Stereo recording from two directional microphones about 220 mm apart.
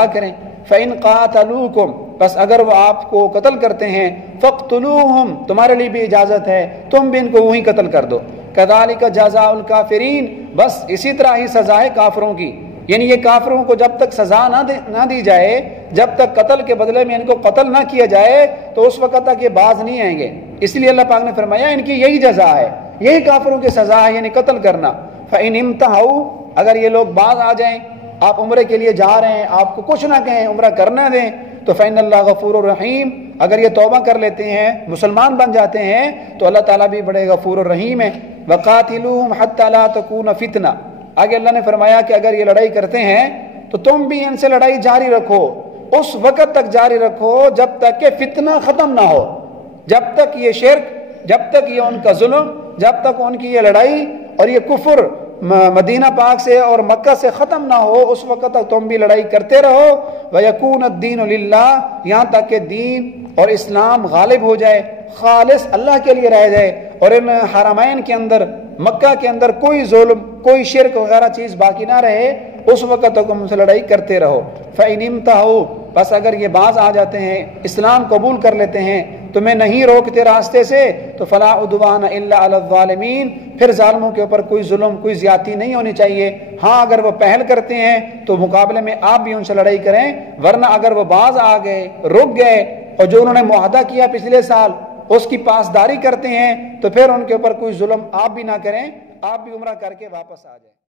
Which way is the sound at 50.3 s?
65° right (ahead or behind).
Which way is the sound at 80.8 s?
60° right (ahead or behind).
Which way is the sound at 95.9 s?
65° right (ahead or behind).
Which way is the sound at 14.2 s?
60° right (ahead or behind).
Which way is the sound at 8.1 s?
60° right (ahead or behind).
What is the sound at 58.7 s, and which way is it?
A man's voice, 60° right (ahead or behind).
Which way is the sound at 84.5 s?
60° right (ahead or behind).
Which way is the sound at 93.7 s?
60° right (ahead or behind).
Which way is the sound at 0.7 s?
60° right (ahead or behind).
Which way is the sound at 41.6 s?
60° right (ahead or behind).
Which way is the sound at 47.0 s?
60° right (ahead or behind).